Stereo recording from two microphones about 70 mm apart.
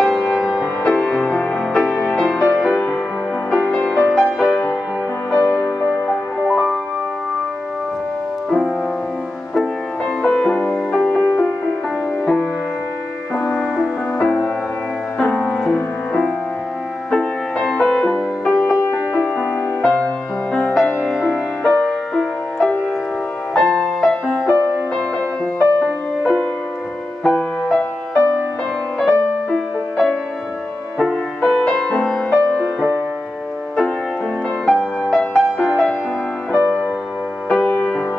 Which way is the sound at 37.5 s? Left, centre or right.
Centre.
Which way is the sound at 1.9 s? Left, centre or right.
Left.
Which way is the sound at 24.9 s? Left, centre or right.
Centre.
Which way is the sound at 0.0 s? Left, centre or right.
Centre.